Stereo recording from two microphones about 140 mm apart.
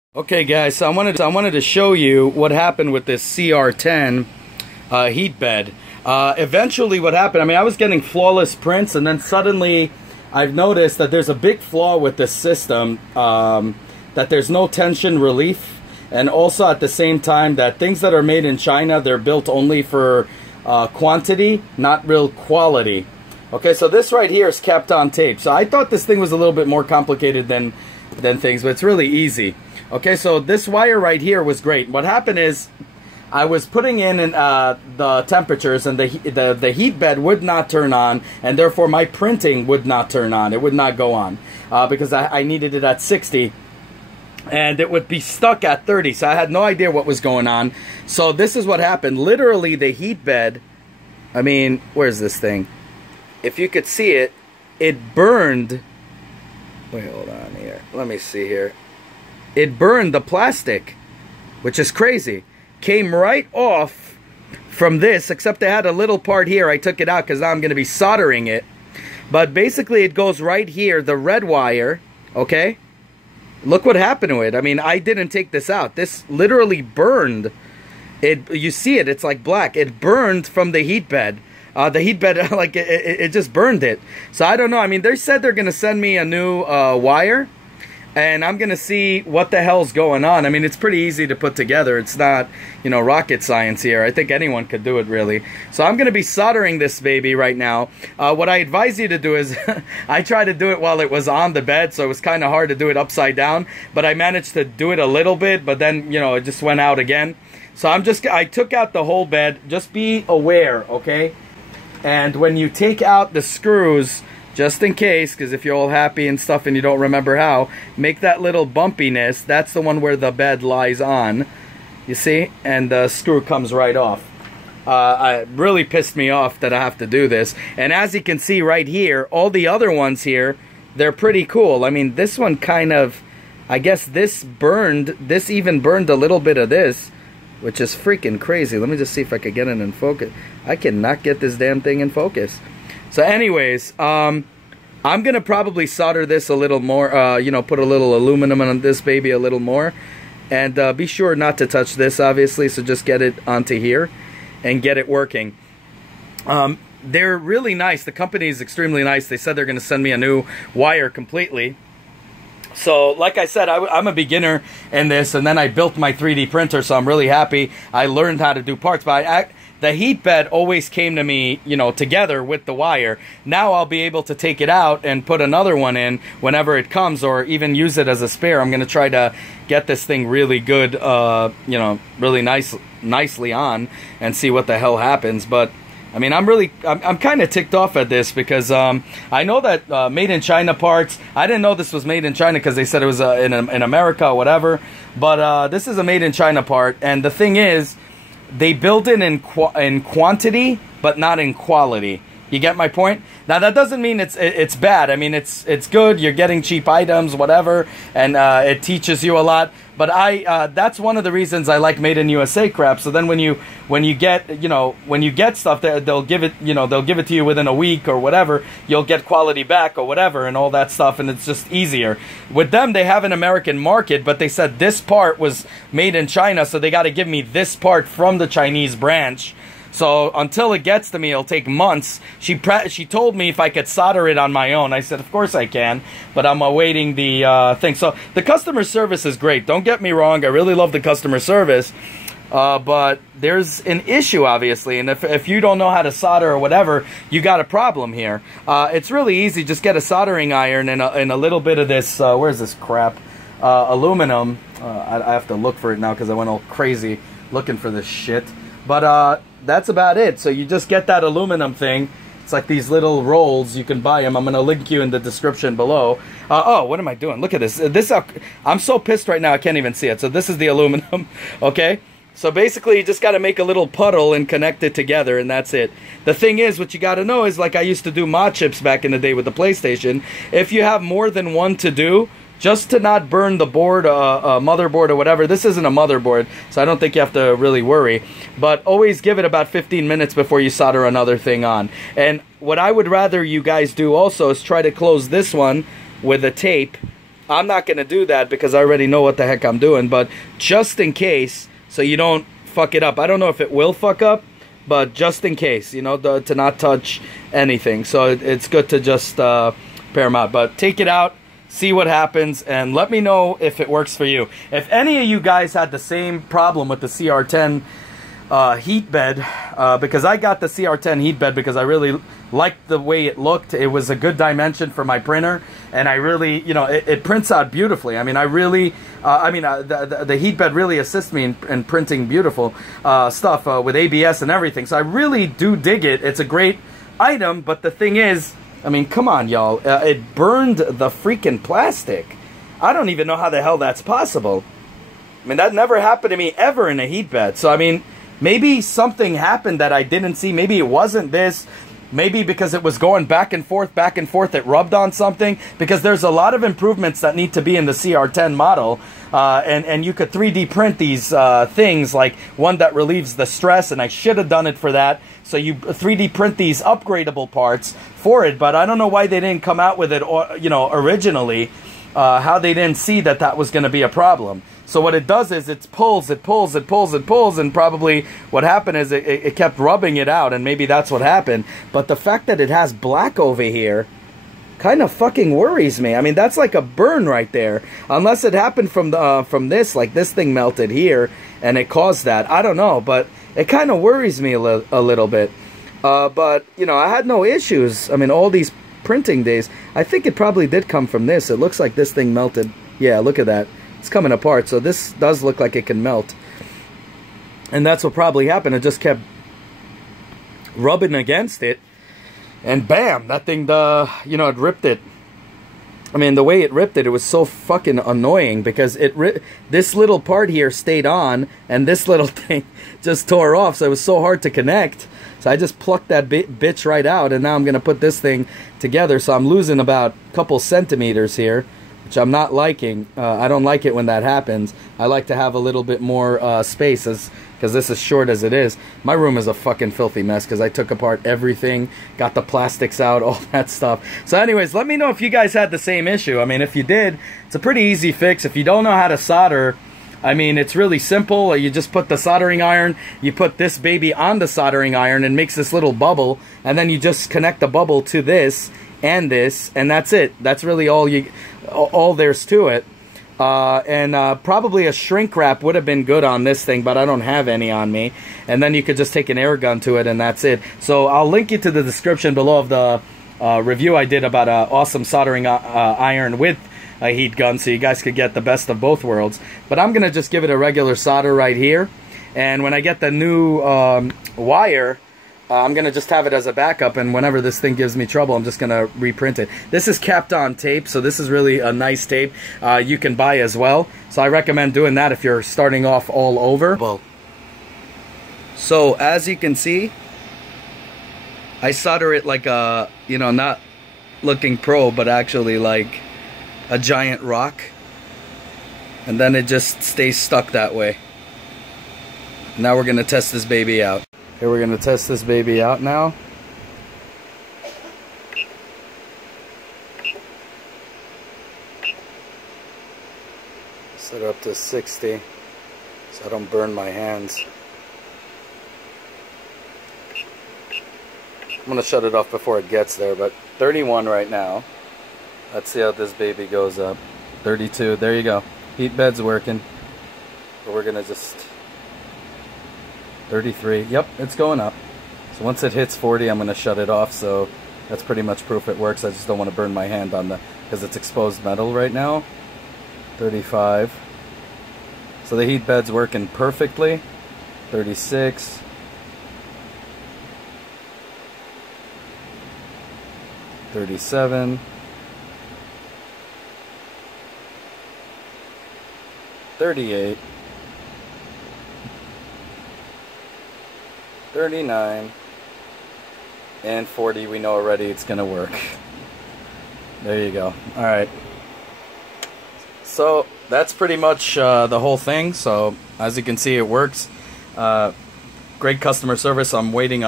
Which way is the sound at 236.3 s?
Centre (ahead or behind).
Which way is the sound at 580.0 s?
15° right (ahead or behind).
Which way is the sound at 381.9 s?
35° right (ahead or behind).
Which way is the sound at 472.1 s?
5° right (ahead or behind).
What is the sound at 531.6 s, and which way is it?
Speech, 20° right (ahead or behind).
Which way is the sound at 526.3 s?
25° right (ahead or behind).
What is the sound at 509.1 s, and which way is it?
Speech, 10° left (ahead or behind).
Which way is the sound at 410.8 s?
20° right (ahead or behind).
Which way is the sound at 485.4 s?
30° right (ahead or behind).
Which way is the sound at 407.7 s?
20° right (ahead or behind).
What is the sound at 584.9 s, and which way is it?
Speech, centre (ahead or behind).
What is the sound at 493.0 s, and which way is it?
Speech, 15° right (ahead or behind).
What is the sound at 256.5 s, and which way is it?
Speech, 10° left (ahead or behind).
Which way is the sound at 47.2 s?
30° right (ahead or behind).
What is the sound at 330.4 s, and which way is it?
Speech, 25° left (ahead or behind).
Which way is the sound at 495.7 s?
20° right (ahead or behind).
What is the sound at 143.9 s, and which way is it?
Speech, 10° right (ahead or behind).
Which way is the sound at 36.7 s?
35° left (ahead or behind).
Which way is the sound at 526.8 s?
10° right (ahead or behind).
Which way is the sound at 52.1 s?
20° right (ahead or behind).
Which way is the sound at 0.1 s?
15° left (ahead or behind).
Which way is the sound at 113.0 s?
5° left (ahead or behind).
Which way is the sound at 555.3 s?
10° right (ahead or behind).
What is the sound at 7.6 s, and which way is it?
Speech, 5° left (ahead or behind).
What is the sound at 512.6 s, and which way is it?
Speech, 10° left (ahead or behind).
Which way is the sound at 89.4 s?
5° left (ahead or behind).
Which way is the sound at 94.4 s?
Centre (ahead or behind).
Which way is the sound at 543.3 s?
5° right (ahead or behind).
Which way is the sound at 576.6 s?
10° right (ahead or behind).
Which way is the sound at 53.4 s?
5° right (ahead or behind).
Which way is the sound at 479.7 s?
20° right (ahead or behind).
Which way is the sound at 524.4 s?
65° right (ahead or behind).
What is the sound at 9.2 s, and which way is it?
Speech, 40° left (ahead or behind).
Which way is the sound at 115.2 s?
10° left (ahead or behind).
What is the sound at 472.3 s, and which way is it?
Speech, 20° right (ahead or behind).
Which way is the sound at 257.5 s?
25° left (ahead or behind).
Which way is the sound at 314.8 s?
10° left (ahead or behind).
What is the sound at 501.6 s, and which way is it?
Speech, 20° left (ahead or behind).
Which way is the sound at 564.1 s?
15° right (ahead or behind).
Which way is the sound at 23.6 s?
25° left (ahead or behind).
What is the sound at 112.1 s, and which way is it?
Speech, 25° left (ahead or behind).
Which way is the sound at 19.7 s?
20° left (ahead or behind).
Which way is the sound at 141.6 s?
5° left (ahead or behind).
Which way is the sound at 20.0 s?
35° left (ahead or behind).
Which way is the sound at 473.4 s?
5° right (ahead or behind).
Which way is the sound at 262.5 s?
25° left (ahead or behind).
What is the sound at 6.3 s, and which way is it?
Speech, 5° right (ahead or behind).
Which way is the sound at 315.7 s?
25° left (ahead or behind).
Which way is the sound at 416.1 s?
20° right (ahead or behind).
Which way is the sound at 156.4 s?
20° right (ahead or behind).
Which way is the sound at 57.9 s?
10° right (ahead or behind).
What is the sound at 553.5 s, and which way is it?
Speech, 15° right (ahead or behind).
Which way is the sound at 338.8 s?
20° right (ahead or behind).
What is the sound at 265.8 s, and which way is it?
Speech, 10° left (ahead or behind).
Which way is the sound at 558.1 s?
15° right (ahead or behind).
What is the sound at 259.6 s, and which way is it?
Speech, 25° right (ahead or behind).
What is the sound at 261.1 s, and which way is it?
A man's voice, 5° left (ahead or behind).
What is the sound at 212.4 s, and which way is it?
Speech, 10° left (ahead or behind).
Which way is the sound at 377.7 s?
10° right (ahead or behind).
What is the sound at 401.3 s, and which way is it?
Speech, 25° right (ahead or behind).